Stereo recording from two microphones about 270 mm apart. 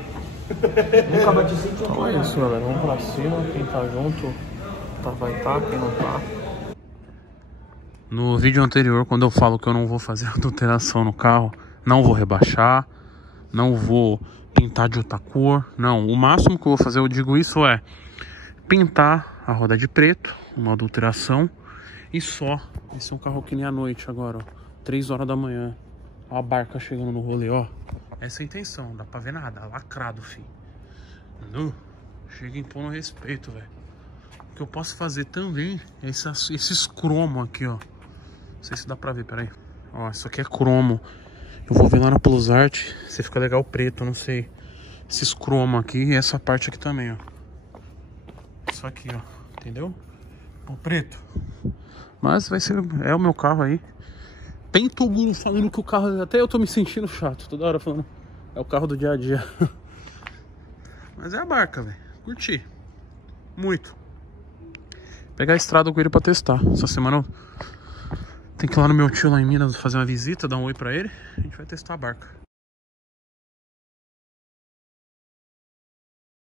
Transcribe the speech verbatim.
Então é isso, galera. Vamos pra cima. Quem tá junto tá, vai estar, tá, quem não tá. No vídeo anterior, quando eu falo que eu não vou fazer adulteração no carro, não vou rebaixar, não vou pintar de outra cor. Não, o máximo que eu vou fazer, eu digo isso, é pintar a roda de preto, uma adulteração. E só, esse é um carro que nem à noite agora, ó, três horas da manhã. Ó a barca chegando no rolê, ó. Essa é a intenção, não dá pra ver nada, lacrado, filho. No, chega impondo respeito, velho. O que eu posso fazer também é esses, esses cromos aqui, ó. Não sei se dá pra ver, peraí. Ó, isso aqui é cromo. Eu vou ver lá na Plus Art se fica legal preto, não sei. Esses cromos aqui e essa parte aqui também, ó. Isso aqui, ó, entendeu? O preto. Mas vai ser, é o meu carro aí. Pentogulo falando que o carro, até eu tô me sentindo chato toda hora falando, é o carro do dia a dia. Mas é a barca, velho. Curti muito. Pegar a estrada com ele pra testar. Essa semana eu tenho que ir lá no meu tio lá em Minas fazer uma visita, dar um oi pra ele. A gente vai testar a barca.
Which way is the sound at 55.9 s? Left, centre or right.
Centre.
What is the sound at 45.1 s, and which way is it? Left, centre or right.
Speech, left.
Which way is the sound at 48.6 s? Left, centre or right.
Centre.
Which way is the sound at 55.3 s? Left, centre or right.
Left.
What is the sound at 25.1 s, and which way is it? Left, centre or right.
A man's voice, left.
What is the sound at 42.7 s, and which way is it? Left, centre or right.
Speech, centre.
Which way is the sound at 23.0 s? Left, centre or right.
Left.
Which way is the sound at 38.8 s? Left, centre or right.
Centre.